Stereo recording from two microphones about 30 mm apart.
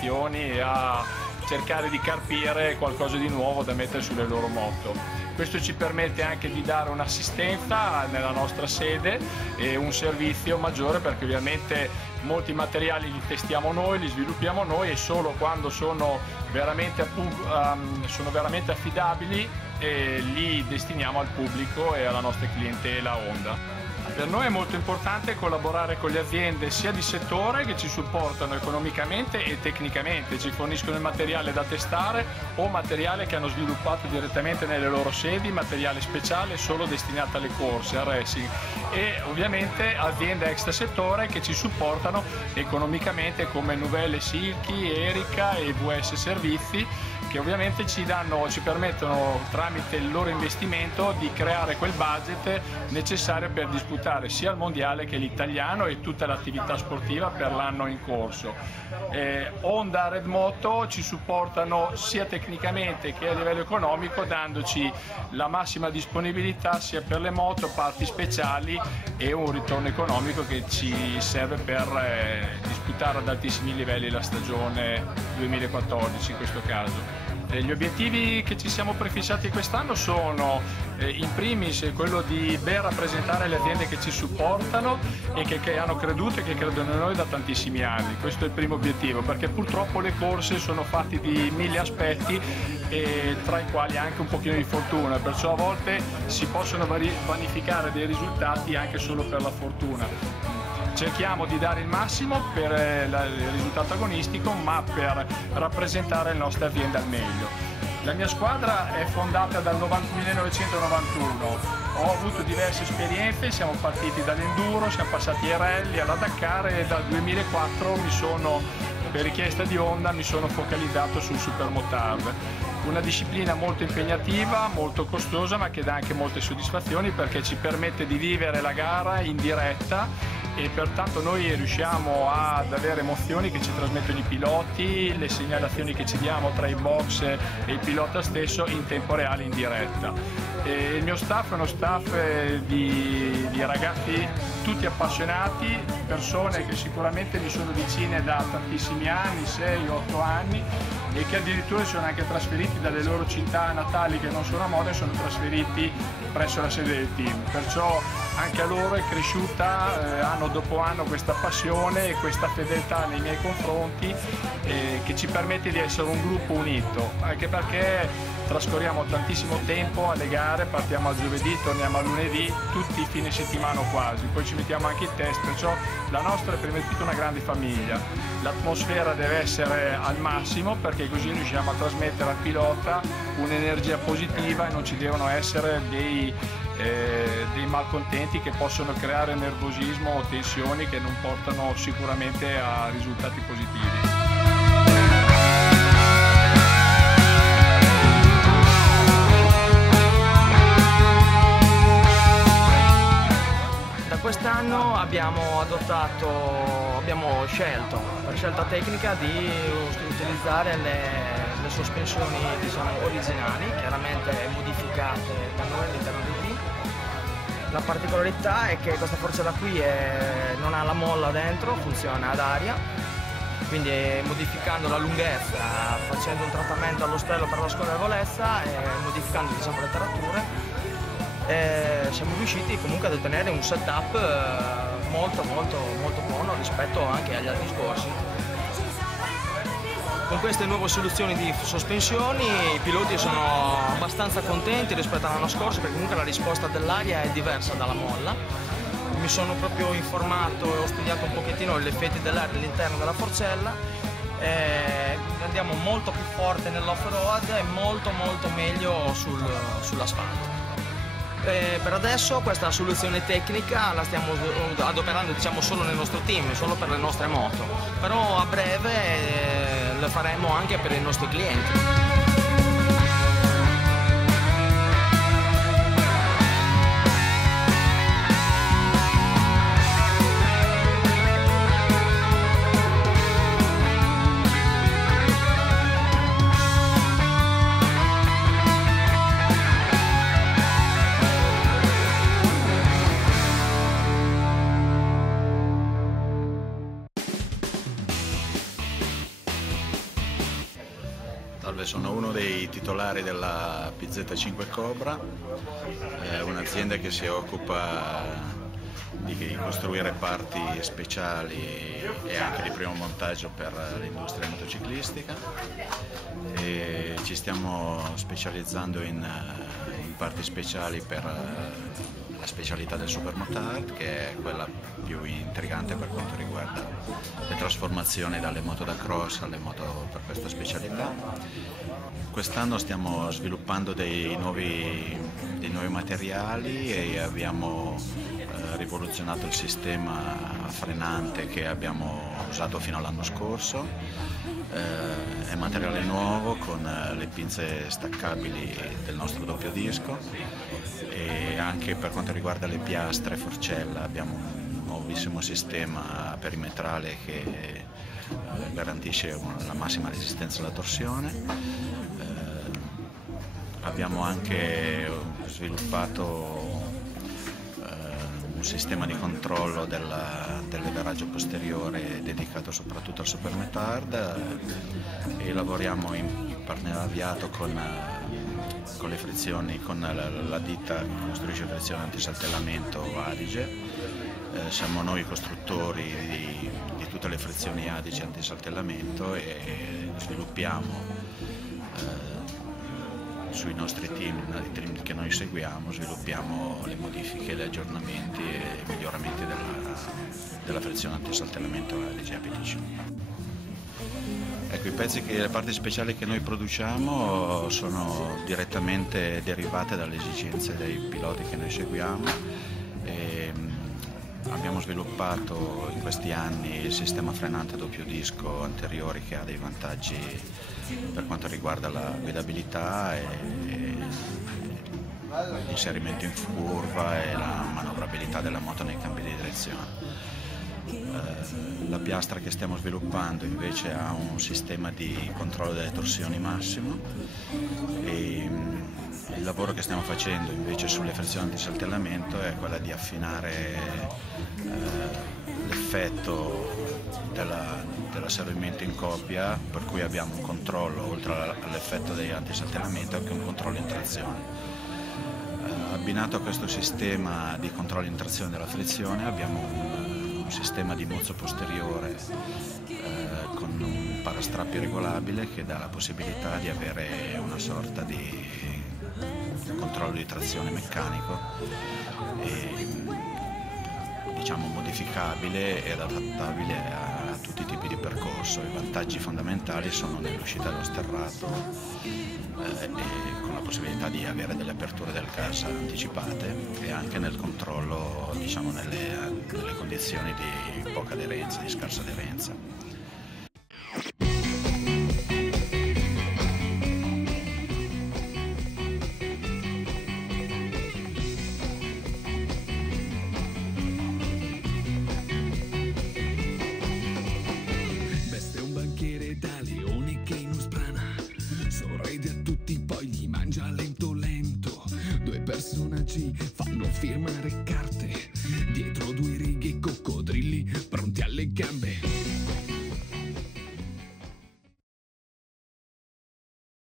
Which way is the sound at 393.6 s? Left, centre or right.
Centre.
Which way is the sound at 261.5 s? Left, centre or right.
Centre.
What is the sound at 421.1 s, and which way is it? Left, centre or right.
Speech, centre.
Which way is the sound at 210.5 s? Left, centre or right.
Centre.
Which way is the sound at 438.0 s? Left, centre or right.
Centre.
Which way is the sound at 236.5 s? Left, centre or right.
Centre.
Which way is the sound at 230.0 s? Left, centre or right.
Centre.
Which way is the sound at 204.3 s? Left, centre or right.
Centre.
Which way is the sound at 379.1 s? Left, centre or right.
Centre.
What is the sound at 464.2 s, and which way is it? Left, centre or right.
Speech, centre.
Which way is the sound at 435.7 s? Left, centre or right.
Left.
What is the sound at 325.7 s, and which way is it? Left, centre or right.
Speech, centre.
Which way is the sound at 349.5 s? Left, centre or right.
Centre.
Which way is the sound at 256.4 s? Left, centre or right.
Left.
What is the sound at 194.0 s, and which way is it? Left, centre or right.
Music, centre.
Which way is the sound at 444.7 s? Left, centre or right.
Centre.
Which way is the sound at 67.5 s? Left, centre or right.
Centre.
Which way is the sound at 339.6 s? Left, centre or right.
Centre.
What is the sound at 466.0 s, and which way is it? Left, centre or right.
Speech, centre.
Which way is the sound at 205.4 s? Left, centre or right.
Centre.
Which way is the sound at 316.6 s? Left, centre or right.
Centre.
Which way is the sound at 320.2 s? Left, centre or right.
Centre.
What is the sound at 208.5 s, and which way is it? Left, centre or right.
Speech, centre.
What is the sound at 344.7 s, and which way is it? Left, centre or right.
Speech, centre.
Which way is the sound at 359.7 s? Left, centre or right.
Centre.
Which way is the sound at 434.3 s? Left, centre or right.
Left.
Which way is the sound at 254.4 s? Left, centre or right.
Left.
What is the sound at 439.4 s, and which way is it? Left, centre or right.
Speech, centre.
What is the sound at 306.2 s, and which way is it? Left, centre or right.
Speech, centre.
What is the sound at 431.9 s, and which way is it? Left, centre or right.
Speech, left.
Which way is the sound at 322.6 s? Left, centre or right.
Centre.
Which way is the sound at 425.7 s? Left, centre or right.
Left.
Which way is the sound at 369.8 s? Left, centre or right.
Centre.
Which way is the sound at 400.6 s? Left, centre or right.
Centre.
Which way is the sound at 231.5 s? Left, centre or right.
Centre.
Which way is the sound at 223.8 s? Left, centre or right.
Centre.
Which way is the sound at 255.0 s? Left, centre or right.
Left.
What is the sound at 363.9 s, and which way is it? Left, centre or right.
Speech, centre.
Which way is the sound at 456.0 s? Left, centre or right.
Left.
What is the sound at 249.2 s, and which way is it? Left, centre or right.
Speech, centre.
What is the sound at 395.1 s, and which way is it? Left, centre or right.
Speech, centre.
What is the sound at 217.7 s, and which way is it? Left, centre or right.
Speech, centre.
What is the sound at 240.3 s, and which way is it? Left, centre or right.
Speech, centre.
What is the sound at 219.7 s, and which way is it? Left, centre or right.
Speech, centre.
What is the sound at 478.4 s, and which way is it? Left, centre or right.
Speech, centre.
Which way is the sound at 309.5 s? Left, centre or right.
Centre.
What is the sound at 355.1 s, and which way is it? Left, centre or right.
Speech, centre.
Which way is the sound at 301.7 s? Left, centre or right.
Centre.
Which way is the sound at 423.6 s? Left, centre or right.
Left.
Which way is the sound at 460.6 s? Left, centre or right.
Centre.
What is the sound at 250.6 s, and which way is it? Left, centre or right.
Speech, centre.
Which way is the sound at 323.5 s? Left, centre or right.
Centre.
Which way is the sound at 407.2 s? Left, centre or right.
Centre.